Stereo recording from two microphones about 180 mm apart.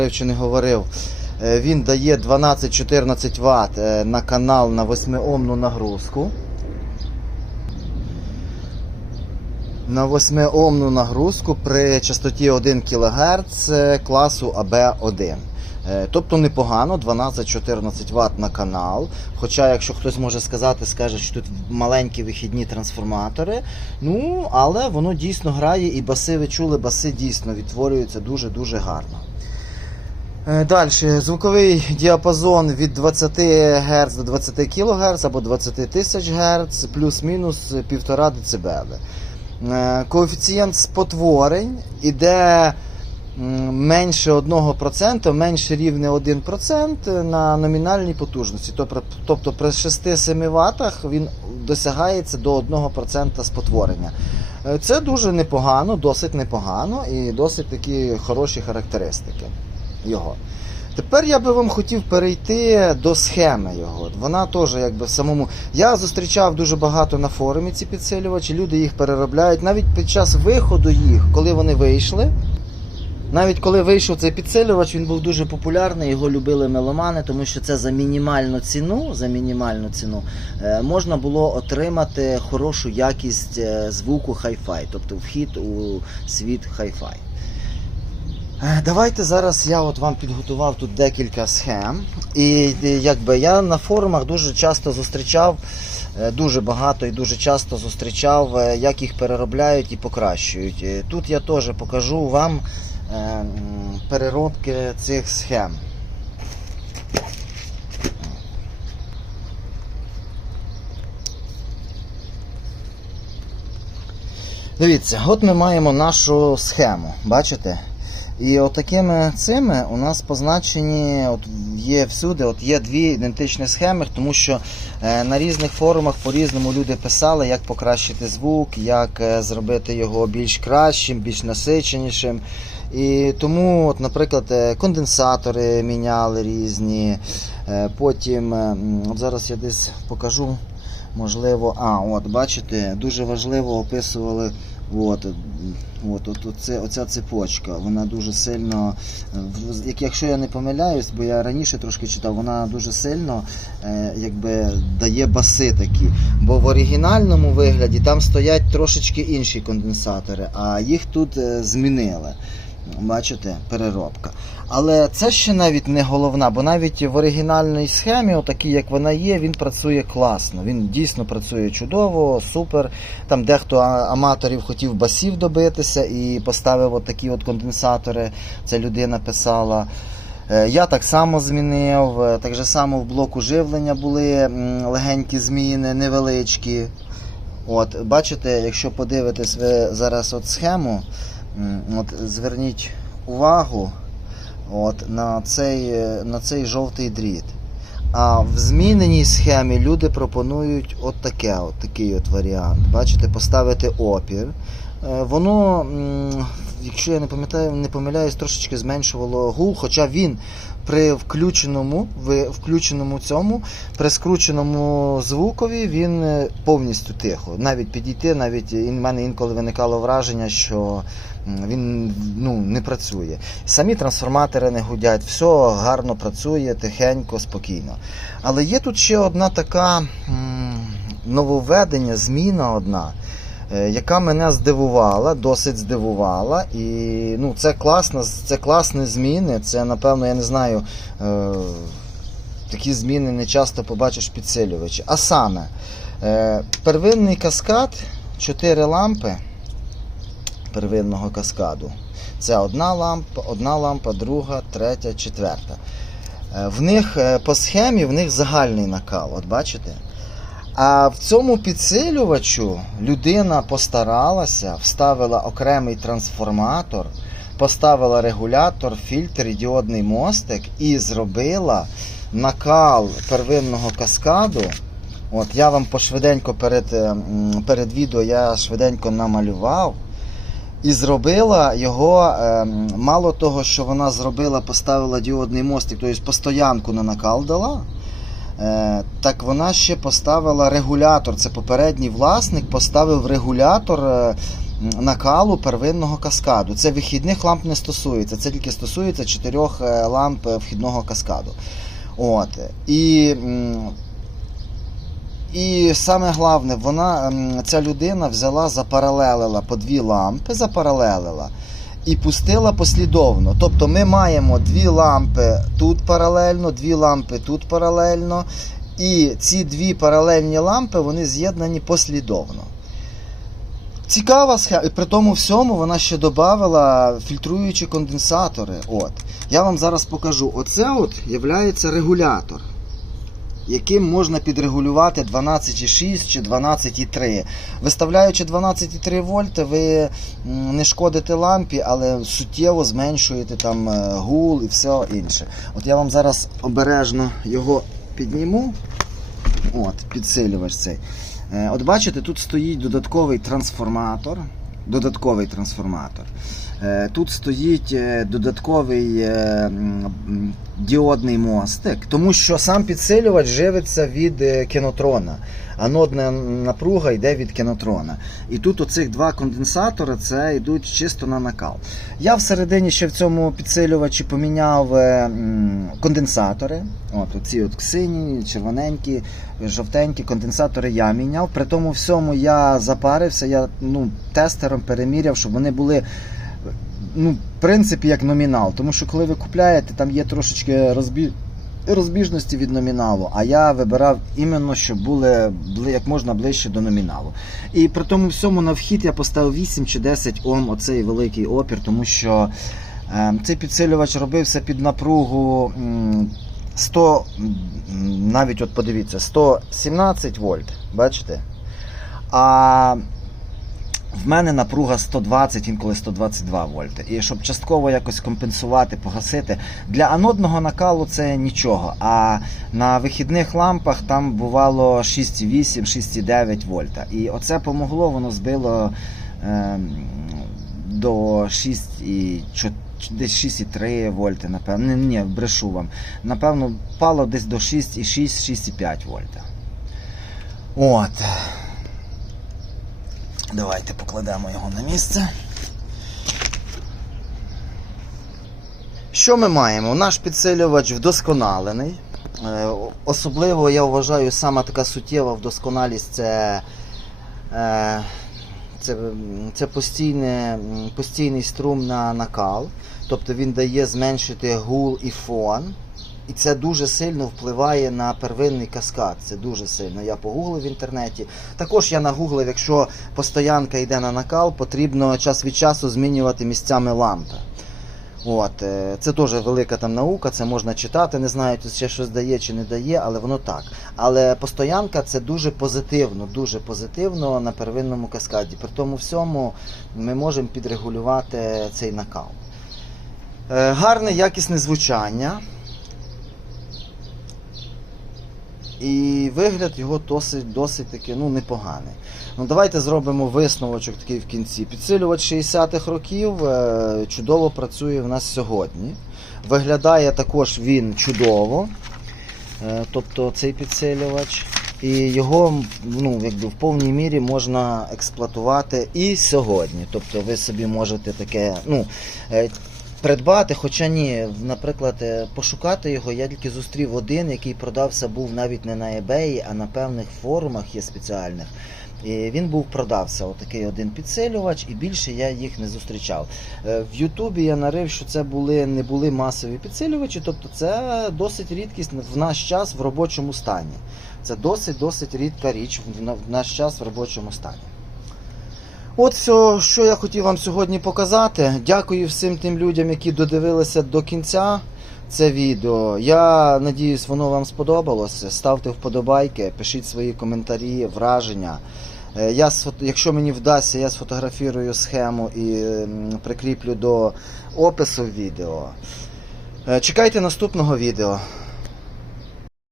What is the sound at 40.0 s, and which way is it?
Speech, 20° right (ahead or behind).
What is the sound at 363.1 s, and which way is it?
Speech, 5° left (ahead or behind).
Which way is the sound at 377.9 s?
20° right (ahead or behind).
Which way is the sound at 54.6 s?
5° left (ahead or behind).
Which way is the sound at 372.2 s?
15° right (ahead or behind).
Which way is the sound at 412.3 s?
15° right (ahead or behind).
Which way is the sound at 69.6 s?
15° right (ahead or behind).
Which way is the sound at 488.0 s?
10° right (ahead or behind).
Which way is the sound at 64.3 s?
10° right (ahead or behind).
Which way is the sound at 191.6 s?
15° right (ahead or behind).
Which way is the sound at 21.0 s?
10° right (ahead or behind).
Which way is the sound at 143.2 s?
Centre (ahead or behind).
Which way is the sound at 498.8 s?
10° right (ahead or behind).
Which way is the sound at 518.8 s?
10° right (ahead or behind).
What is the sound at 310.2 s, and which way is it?
Speech, centre (ahead or behind).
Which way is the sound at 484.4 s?
10° right (ahead or behind).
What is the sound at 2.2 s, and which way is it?
Speech, centre (ahead or behind).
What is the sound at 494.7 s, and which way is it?
Speech, 15° right (ahead or behind).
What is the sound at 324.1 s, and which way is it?
Speech, 5° right (ahead or behind).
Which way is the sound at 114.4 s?
25° left (ahead or behind).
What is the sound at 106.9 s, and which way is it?
Chopping, 40° right (ahead or behind).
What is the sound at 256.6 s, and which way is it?
Speech, centre (ahead or behind).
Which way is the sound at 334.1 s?
5° right (ahead or behind).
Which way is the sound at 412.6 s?
5° right (ahead or behind).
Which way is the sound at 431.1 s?
Centre (ahead or behind).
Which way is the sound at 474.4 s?
15° right (ahead or behind).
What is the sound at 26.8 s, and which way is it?
Speech, 15° right (ahead or behind).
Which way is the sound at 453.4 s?
10° right (ahead or behind).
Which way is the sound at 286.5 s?
Centre (ahead or behind).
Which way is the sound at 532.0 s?
Centre (ahead or behind).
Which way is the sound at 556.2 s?
10° right (ahead or behind).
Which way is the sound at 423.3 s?
5° right (ahead or behind).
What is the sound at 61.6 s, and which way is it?
Speech, 20° right (ahead or behind).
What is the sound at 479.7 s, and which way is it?
A man's voice, 5° left (ahead or behind).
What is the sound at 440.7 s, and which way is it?
Speech, 20° right (ahead or behind).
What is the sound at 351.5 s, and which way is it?
Speech, 15° right (ahead or behind).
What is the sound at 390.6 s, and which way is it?
Speech, 10° right (ahead or behind).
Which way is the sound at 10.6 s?
20° right (ahead or behind).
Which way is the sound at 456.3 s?
10° right (ahead or behind).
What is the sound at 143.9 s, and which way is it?
Speech, centre (ahead or behind).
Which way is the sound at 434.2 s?
5° left (ahead or behind).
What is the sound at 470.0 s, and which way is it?
Speech, 5° left (ahead or behind).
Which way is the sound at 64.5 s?
Centre (ahead or behind).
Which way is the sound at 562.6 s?
5° left (ahead or behind).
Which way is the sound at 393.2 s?
15° right (ahead or behind).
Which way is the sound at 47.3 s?
10° right (ahead or behind).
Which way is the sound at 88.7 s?
Centre (ahead or behind).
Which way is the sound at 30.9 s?
25° right (ahead or behind).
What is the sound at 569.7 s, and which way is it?
Speech, 15° right (ahead or behind).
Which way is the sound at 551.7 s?
10° right (ahead or behind).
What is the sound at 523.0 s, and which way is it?
Speech, 5° right (ahead or behind).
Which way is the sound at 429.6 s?
10° left (ahead or behind).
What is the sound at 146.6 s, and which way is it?
Speech, centre (ahead or behind).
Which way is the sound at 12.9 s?
25° right (ahead or behind).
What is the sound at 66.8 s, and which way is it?
Speech, centre (ahead or behind).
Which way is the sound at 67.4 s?
Centre (ahead or behind).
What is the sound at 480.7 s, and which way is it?
Speech, 10° right (ahead or behind).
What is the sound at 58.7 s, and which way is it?
Speech, centre (ahead or behind).